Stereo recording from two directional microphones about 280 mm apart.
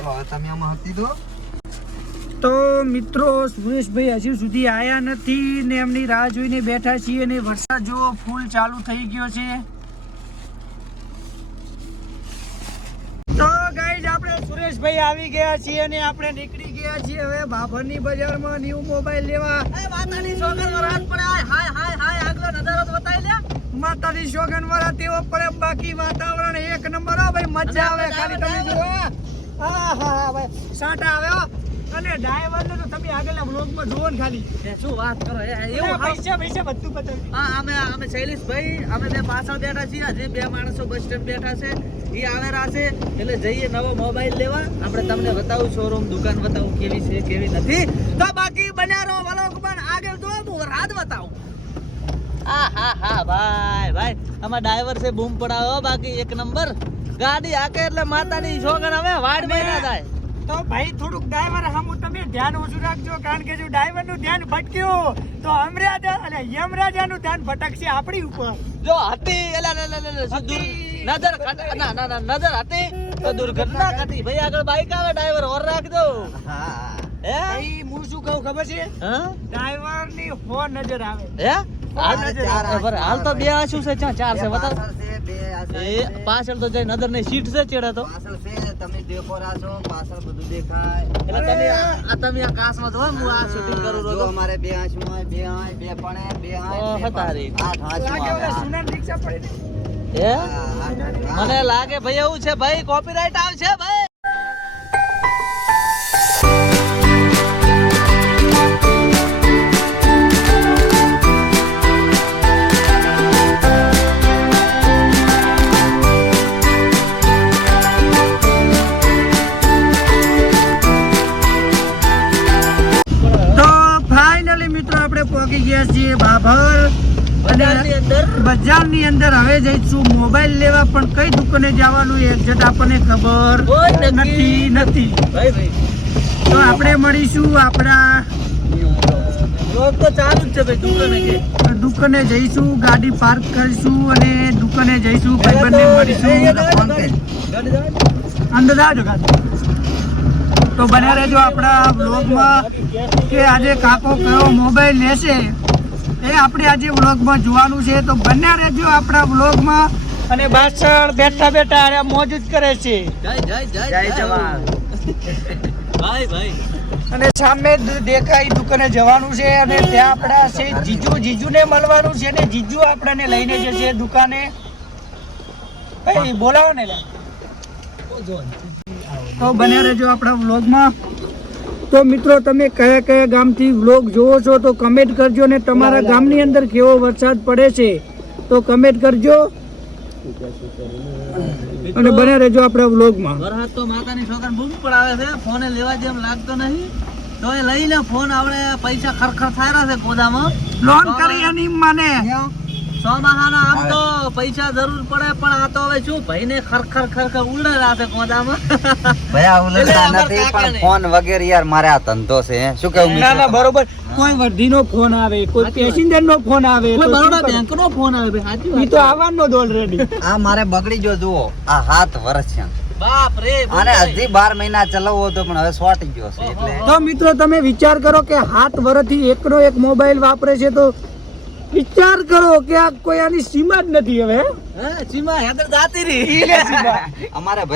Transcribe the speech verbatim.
તમે આમાં હતી દો તો મિત્રો સુરેશભાઈ હજુ સુધી આવ્યા નથી ને એમની રાહ જોઈને બેઠા છીએ અને વરસાદ જો ફૂલ ચાલુ થઈ ગયો છે તો ગાઈઝ આપણે સુરેશભાઈ આવી ગયા છીએ અને આપણે નીકળી ગયા છીએ હવે બાભરની બજારમાં ન્યુ મોબાઈલ લેવા એ માતાની સોગન વરાત પડે હાય હાય હાય આગલો નજારો તો બતાવી લે માતાની સોગન વરાત તેવો પડે બાકી વાતાવરણ એક નંબર હો ભાઈ મજા આવે ખાલી તમે જુઓ હા હા ભાઈ સાટા આવે હો અને ડ્રાઈવર ને તો તમે આગળના વ્લોગમાં જોવો ને ખાલી શું વાત કરો એવું પૈસા પૈસા બધું બતાવ્યું હા અમે અમે શૈલેષભાઈ અમે બે પાછળ બેઠા છીએ આજે બે માણસો બસ સ્ટેન્ડ બેઠા છે એ આવેલા છે એટલે જઈએ નવો મોબાઈલ લેવા આપણે તમને બતાવું શોરૂમ દુકાન બતાવું કેવી છે કેવી નથી તો બાકી બન્યા રહો વ્લોગ પણ આગળ જો હું રાત બતાવું હા હા હા ભાઈ ભાઈ અમાર ડ્રાઈવર છે બૂમ પડાવો બાકી એક નંબર ગાડી આકે એટલે માતાની સોગન હવે વાડ મહિના થાય તો ભાઈ થોડુંક ડ્રાઈવર હમું તમે ધ્યાન ઓછું રાખજો કારણ કે જો ડ્રાઈવર નું ધ્યાન ભટક્યું તો અમરાજા અને યમરાજા નું ધ્યાન ભટકશે આપણી ઉપર જો હતી નજર ના ના ના નજર હતી તો દુર્ઘટના ઘટી ભાઈ આગળ બાઈક આવે ડ્રાઈવર ઓર રાખજો હા હે ભાઈ હું શું કહું ખબર છે હા ડ્રાઈવર ની હો નજર આવે હે હાલ તો બે આશું છે ચાર છે બતા એ પાછળ તો જઈ નજર ની સીટ છે ચેડા તો પાછળ છે તમે દેખો રાજો પાછળ બધું દેખાય એટલે તમે આ તમે આ કાસમાં જો હું આ શૂટિંગ કરું જો અમારે બે આંખમાં બે આંખ બે પણે બે આંખ હતારી આઠ આંખમાં સુનન રિક્ષા પડી હે મને લાગે ભાઈ એવું છે ભાઈ કોપીરાઈટ આવશે ભાઈ પહોંચી ગયા છીએ બાભર બજારની અંદર હવે જઈશું મોબાઈલ લેવા પણ કઈ દુકાને જવાનું એક્ઝેક્ટ આપણને ખબર નથી નથી તો આપણે મળીશું આપણા બ્લોગ તો ચાલુ જ છે ભાઈ દુકાને દુકાને જઈશું ગાડી પાર્ક કરીશું અને દુકાને જઈશું ભાઈબંધને મળીશું અંદર આવજો ગાડી તો બન્યા રહેજો આપણા વ્લોગમાં કે આજે કાકો કયો મોબાઈલ લેશે એ આપણે આજે વ્લોગમાં જોવાનું છે તો બન્યા રહેજો આપણા વ્લોગમાં અને પાછળ બેઠા બેઠા અરે મોજ જ કરે છે જય જય જય જય જવાન ભાઈ ભાઈ અને સામે દેખાય દુકાને જવાનું છે અને ત્યાં આપણા છે જીજુ જીજુને મળવાનું છે અને જીજુ આપણને લઈને જશે દુકાને ભાઈ બોલાવો ને તો બન્યા રહેજો આપણા વ્લોગમાં તો મિત્રો તમે કયા કયા ગામથી વ્લોગ જોવો છો તો કમેન્ટ કરજો ને તમારા ગામની અંદર કેવો વરસાદ પડે છે તો કમેન્ટ કરજો અને બન્યા રહેજો આપણા વ્લોગમાં વરસાદ તો માતાની છોકરાને બૂમ પડાવે છે ફોને લેવા જેમ લાગતો નહીં તો એ લઈ લે ફોન આપણે પૈસા ખરખર થાય છે કોદામાં લોન કરી એની માને સોમાહાના આમ તો પૈસા જરૂર પડે પણ આ તો હવે શું ભાઈને ખરખર ખરખર ઉલડે રાખે કોદામાં ભાઈ આ ઉલડતા નથી પણ ફોન વગેરે યાર મારે આ ધંધો છે શું કહું ના ના બરોબર કોઈ વર્ધીનો ફોન આવે કોઈ પેસેન્જર નો ફોન આવે કોઈ બરોડા બેંક નો ફોન આવે ભાઈ સાચી વાત ઈ તો આવવાનો જ ઓલરેડી આ મારે બગડી જો જુઓ આ હાથ વર્ષ છે બાપ રે અરે હજી બાર મહિના ચલાવવો તો પણ હવે સોટી ગયો છે એટલે તો મિત્રો તમે વિચાર કરો કે હાથ વર્ષથી એકનો એક મોબાઈલ વાપરે છે તો વિચાર કરો કે આ કોઈ આની સીમા જ નથી હવે હે સીમા હેદર જાતી રહી અમારે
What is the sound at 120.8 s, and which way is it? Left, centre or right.
Music, centre.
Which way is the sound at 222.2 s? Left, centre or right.
Centre.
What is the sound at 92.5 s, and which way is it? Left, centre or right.
Speech, centre.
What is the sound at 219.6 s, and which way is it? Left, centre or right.
Speech, right.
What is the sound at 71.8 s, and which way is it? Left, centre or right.
Speech, centre.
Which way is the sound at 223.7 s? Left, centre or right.
Centre.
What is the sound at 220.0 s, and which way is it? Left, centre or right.
Speech, centre.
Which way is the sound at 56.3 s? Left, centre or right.
Centre.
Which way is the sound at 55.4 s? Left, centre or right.
Centre.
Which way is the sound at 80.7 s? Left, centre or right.
Centre.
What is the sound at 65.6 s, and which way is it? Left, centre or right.
Speech, centre.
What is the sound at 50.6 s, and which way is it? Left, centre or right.
Vehicle, centre.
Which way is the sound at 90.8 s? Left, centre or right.
Right.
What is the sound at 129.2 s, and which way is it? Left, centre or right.
Speech, right.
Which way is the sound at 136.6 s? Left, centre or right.
Right.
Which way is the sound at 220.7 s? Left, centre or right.
Centre.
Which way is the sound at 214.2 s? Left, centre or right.
Right.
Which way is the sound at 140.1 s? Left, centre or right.
Centre.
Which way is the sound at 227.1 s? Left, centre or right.
Centre.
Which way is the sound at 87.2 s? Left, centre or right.
Centre.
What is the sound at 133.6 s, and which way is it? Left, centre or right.
Speech, centre.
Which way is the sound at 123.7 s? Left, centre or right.
Right.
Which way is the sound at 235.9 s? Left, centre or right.
Centre.